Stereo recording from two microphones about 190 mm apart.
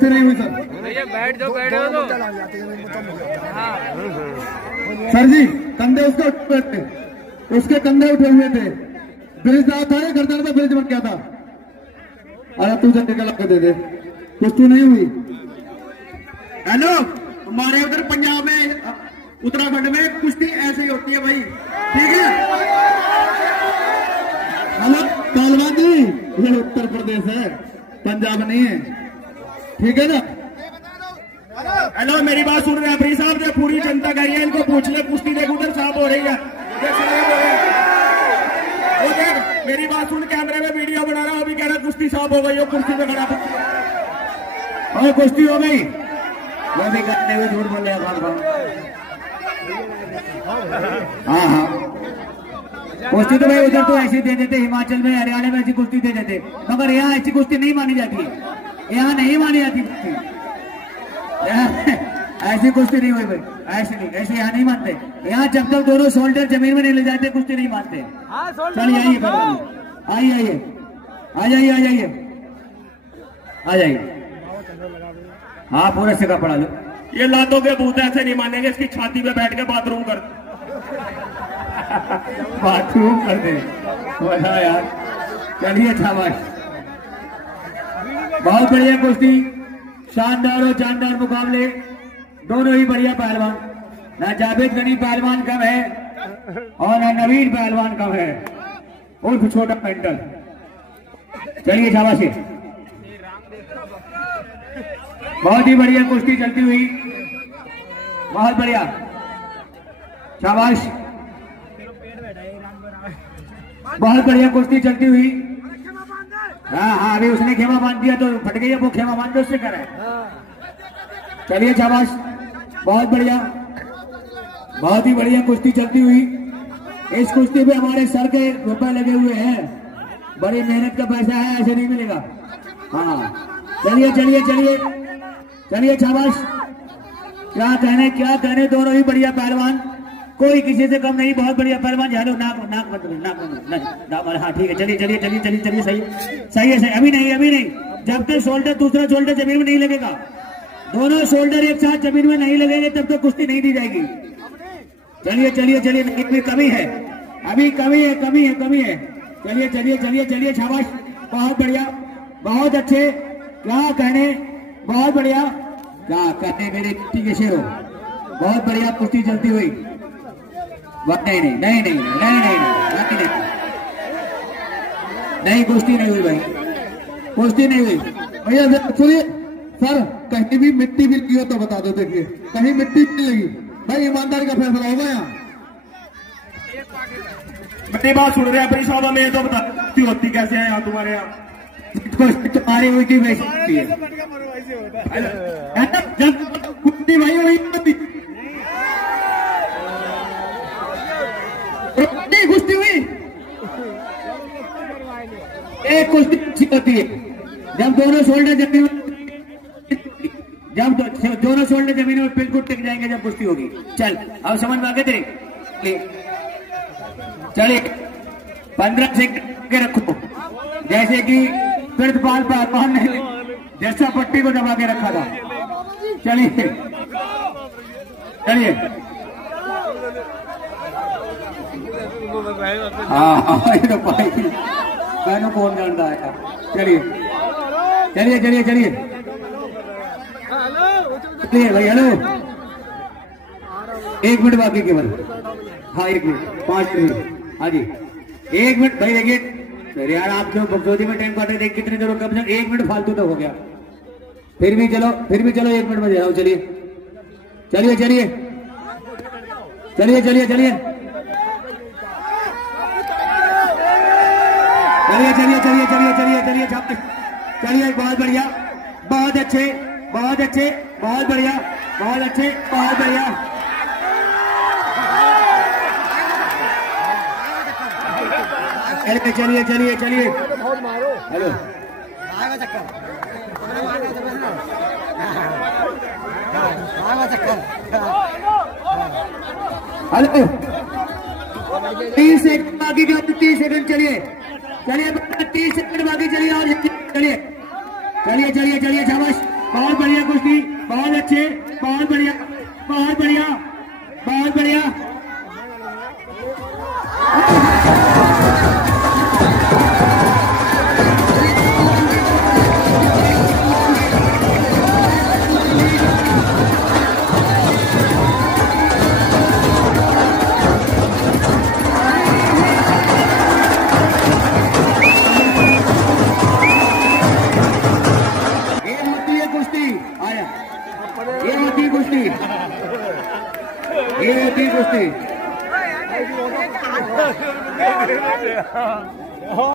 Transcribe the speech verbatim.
नहीं हुई सर, बैठ जाओ बैठ जाओ सर जी। कंधे उसके उठे थे, उसके कंधे उठे हुए थे। ब्रिज था या गर्दन पे ब्रिज बन गया था? अरे तू झंडे का लगा दे दे, कुछ तू नहीं हुई। हेलो, हमारे उधर पंजाब में उत्तराखंड में कुश्ती ऐसे ही होती है भाई, ठीक है। हेलो पहलवान जी, ये उत्तर प्रदेश है, पंजाब नहीं है, ठीक है ना। हेलो मेरी बात सुन रहे हैं भाई साहब, जो पूरी जनता गई है इनको पूछ ले, कुश्ती देख उधर साफ हो रही है, देख मेरी बात सुन, कैमरे में वीडियो बना रहा हूं, अभी कह रहा कुश्ती साफ हो गई हो, कुर्सी पे खड़ा और कुश्ती हो गई, वो भी करते हुए झूठ बोल रहे हैं। हाँ हाँ कुश्ती तो भाई उधर तो ऐसी दे देते, हिमाचल में हरियाणा में ऐसी कुश्ती दे देते, मगर यहाँ ऐसी कुश्ती नहीं मानी जाती है, यहाँ नहीं मानी जाती कुश्ती, ऐसी कुश्ती नहीं हुई भाई, ऐसे नहीं, ऐसे यहाँ नहीं मानते। यहाँ जब तक दोनों शोल्डर जमीन में नहीं ले जाते कुश्ती नहीं मानते। चलिए आइए आइए आइए आ जाइए आ जाइए आ जाइए हाँ पूरे से कपड़ा लो। ये लातों के भूत ऐसे नहीं मानेंगे, इसकी छाती पे बैठ के बाथरूम कर बाथरूम कर दे यार। चलिए शाबाश, बहुत बढ़िया कुश्ती, शानदार और जानदार मुकाबले, दोनों ही बढ़िया पहलवान। ना जावेद गनी पहलवान कम है और ना नवीन पहलवान कम है, उर्फ छोटा पेंटल। चलिए शाबाशी, बहुत ही बढ़िया कुश्ती चलती हुई, बहुत बढ़िया, शाबाश, बहुत बढ़िया कुश्ती चलती हुई। हाँ हाँ अभी उसने खेमा बांध दिया तो फट गई, वो खेमा बांध दो उससे करे। चलिए शाबाश, बहुत बढ़िया, बहुत ही बढ़िया कुश्ती चलती हुई। इस कुश्ती पे हमारे सर के रुपए लगे हुए हैं, बड़ी मेहनत का पैसा है, ऐसे नहीं मिलेगा। हाँ चलिए चलिए चलिए चलिए शाबाश, क्या कहने क्या कहने, दोनों ही बढ़िया पहलवान, कोई किसी से कम नहीं, बहुत बढ़िया पहलवान। जानो नाक नाक मत नाक नाक हाँ ठीक है, चलिए चलिए चलिए चलिए चलिए सही सही है सही। अभी नहीं अभी नहीं, जब तक शोल्डर दूसरा शोल्डर जमीन में नहीं लगेगा, दोनों शोल्डर एक साथ जमीन में नहीं लगेंगे तब तक कुश्ती नहीं दी जाएगी। चलिए चलिए चलिए, अभी कमी है, अभी कमी है कमी है कमी है। चलिए चलिए चलिए चलिए शाबाश, बहुत बढ़िया, बहुत अच्छे, क्या कहने, बहुत बढ़िया, क्या कहते मेरे मिट्टी के शेरों, बहुत बढ़िया कुश्ती चलती हुई। नहीं नहीं नहीं नहीं नहीं नहीं नहीं नहीं कुश्ती नहीं हुई भाई, कुश्ती नहीं हुई भैया। सुनिए सर, कहीं भी मिट्टी भी की हो तो बता दो, देखिए कहीं मिट्टी नहीं लगी भाई, ईमानदारी का फैसला होगा यहाँ। बड़े बात सुन रहे हैं भाई साहब, हमें तो बताती होती कैसे है यहाँ तुम्हारे यहाँ तुम्हारी हुई की बेचती है जब कुत्ती भाई वही कुश्ती हुई एक कुश्ती अच्छी होती है जब दोनों शोल्डर जमीन जब दोनों शोल्डर जमीन में बिल्कुल टिक जाएंगे जब कुश्ती होगी। चल अब समझ में आ गए तेरे चलिए पंद्रह सेकंड के रखो जैसे कि प्रतिपाल पहलवान ने जैसा पट्टी को दबा के रखा था। चलिए चलिए हाँ तो भाई मैंने कौन जानता है। चलिए चलिए चलिए चलिए चलिए भाई हेलो एक मिनट बाकी केवल। हाँ एक मिनट पांच मिनट हाँ जी एक मिनट भाई देखिए यार आप जो बगदौदी में टाइम काटे देख कितने देर कम से एक मिनट फालतू तो हो गया फिर भी चलो फिर भी चलो एक मिनट में जाओ। चलिए चलिए चलिए चलिए चलिए चलिए चलिए चलिए चलिए चलिए चलिए चलिए चलिए बहुत बढ़िया बहुत अच्छे बहुत अच्छे बहुत बढ़िया बहुत अच्छे बहुत बढ़िया चलिए चलिए चलिए हेलो हेलो तीस सेकंड बाकी का तीस सेकंड चलिए चलिए तीस सेकंड बाकी चलिए और चलिए चलिए चलिए चलिए शाबाश बहुत बढ़िया कुश्ती बहुत अच्छे बहुत बढ़िया बहुत बढ़िया बहुत बढ़िया कुश्ती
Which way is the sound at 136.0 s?
55° left (ahead or behind).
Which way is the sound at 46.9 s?
80° left.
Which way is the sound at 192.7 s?
70° left (ahead or behind).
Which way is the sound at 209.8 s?
50° left (ahead or behind).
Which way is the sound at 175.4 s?
45° left (ahead or behind).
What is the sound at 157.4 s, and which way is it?
A man's voice, 75° left (ahead or behind).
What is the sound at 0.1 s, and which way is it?
A man's voice, 70° left (ahead or behind).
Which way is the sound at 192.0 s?
70° left (ahead or behind).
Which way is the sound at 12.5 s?
55° left (ahead or behind).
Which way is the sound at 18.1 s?
25° left (ahead or behind).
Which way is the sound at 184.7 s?
70° left (ahead or behind).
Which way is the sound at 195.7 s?
70° left (ahead or behind).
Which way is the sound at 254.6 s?
55° left (ahead or behind).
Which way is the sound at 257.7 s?
55° left (ahead or behind).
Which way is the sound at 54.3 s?
55° left (ahead or behind).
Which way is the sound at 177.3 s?
45° left (ahead or behind).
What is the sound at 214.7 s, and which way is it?
A man's voice, 65° left (ahead or behind).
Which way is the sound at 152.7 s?
55° left (ahead or behind).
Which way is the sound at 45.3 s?
80° left.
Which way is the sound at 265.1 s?
75° left (ahead or behind).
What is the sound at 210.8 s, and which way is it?
A man's voice, 50° left (ahead or behind).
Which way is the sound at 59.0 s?
50° left (ahead or behind).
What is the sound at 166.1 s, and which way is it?
A man's voice, 50° left (ahead or behind).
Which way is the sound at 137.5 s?
55° left (ahead or behind).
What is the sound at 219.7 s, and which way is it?
A man's voice, 5° left (ahead or behind).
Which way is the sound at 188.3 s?
70° left (ahead or behind).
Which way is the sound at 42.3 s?
80° left.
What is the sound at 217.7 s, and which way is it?
A man's voice, 65° left (ahead or behind).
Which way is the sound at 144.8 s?
45° left (ahead or behind).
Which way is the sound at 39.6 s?
75° left (ahead or behind).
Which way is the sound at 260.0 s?
60° left (ahead or behind).